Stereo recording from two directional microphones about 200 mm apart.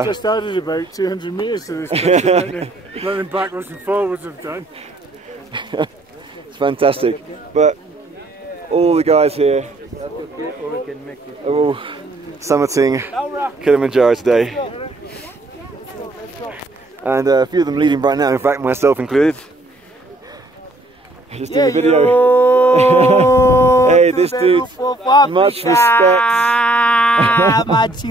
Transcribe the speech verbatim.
Just added about two hundred metres to this place, running backwards and forwards I've done. It's fantastic. But all the guys here are all summiting Kilimanjaro today. And uh, a few of them leading right now, in fact myself included. Just doing a video. Hey, this dude, much respect.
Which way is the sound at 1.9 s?
30° right (ahead or behind).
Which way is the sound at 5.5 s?
25° right (ahead or behind).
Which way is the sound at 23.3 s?
10° left (ahead or behind).